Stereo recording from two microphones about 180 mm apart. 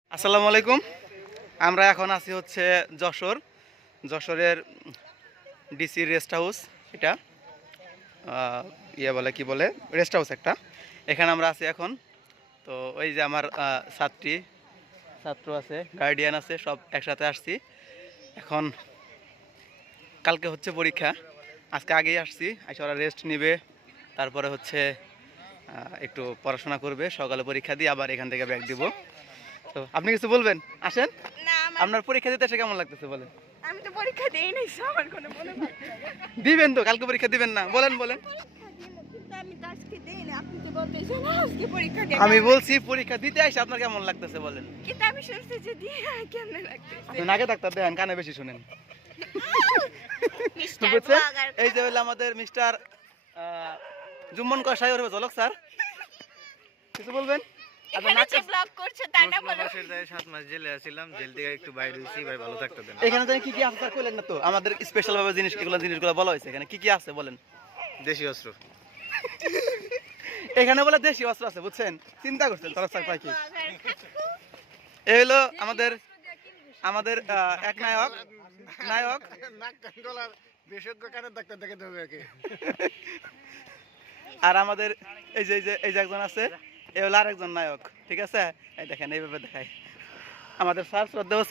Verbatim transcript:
আসসালামু আলাইকুম। আমরা এখন আছি হচ্ছে যশোর যশোরের ডিসি রেস্ট হাউস। এটা ইয়ে বলে কি বলে রেস্ট হাউস একটা, এখানে আমরা আছি এখন। তো ওই যে আমার ছাত্রী ছাত্র আছে, গার্ডিয়ান আছে, সব একসাথে আসছি এখন। কালকে হচ্ছে পরীক্ষা, আজকে আগেই আসছি, আজকে ওরা রেস্ট নিবে, তারপরে হচ্ছে একটু পড়াশোনা করবে, সকালে পরীক্ষা দিয়ে আবার এখান থেকে ব্যাগ দিব। তো আপনি কিছু বলবেন? আসেন। আপনার পরীক্ষা দিতে এসে কেমন লাগতেছে বলেন? আমি তো পরীক্ষা দেই নাই, আমার কোনো মনে হয় দিবেন তো, কালকে পরীক্ষা দিবেন না? বলেন বলেন। আমি তো আজকে দেই না, আপনি তো বলতেছেন আজকে পরীক্ষা দেব। আমি বলছি পরীক্ষা দিতে আইছে, আপনার কেমন লাগতেছে বলেন? কিন্তু আমি শুনছি যে দিয়ে কেমন লাগতেছে। নাকে ডাক্তার দেন, কানে বেশি শুনেন। এই যে হলো আমাদের মিস্টার জুম্মন কসাই ওর ঝলক স্যার, কিছু বলবেন? এখানে যে ব্লগ করছে তাই না বলো? সাত মাস জেলে ছিলাম, জেল থেকে একটু বাইরে হইছি, ভাই ভালো থাকতে দেন। এখানে জানি কি কি আছে স্যার কইলেন না তো? আমাদের স্পেশাল ভাবে জিনিস এগুলো জিনিসগুলো বলা হয়েছে, এখানে কি কি আছে বলেন? দেশি অস্ত্র। এখানে বলে দেশি অস্ত্র আছে, বুঝছেন? চিন্তা করছেন তারা স্যার পাই কি? এই হলো আমাদের আমাদের এক নায়ক নায়ক নাক কান গলার বিশেষজ্ঞ কানের ডাক্তার দেখে দেবে একে। আর আমাদের এই যে এই যে এই যে একজন আছে, এই হলো আরেকজন নায়ক, ঠিক আছে? এই দেখেন এইভাবে দেখায় আমাদের স্যার শ্রদ্ধেয়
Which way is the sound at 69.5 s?
45° left (ahead or behind).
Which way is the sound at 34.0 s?
15° left (ahead or behind).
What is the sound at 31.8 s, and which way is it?
Speech, 15° right (ahead or behind).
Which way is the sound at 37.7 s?
25° left (ahead or behind).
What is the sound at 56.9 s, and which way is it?
Speech, 5° right (ahead or behind).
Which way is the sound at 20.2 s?
5° right (ahead or behind).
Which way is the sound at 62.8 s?
15° right (ahead or behind).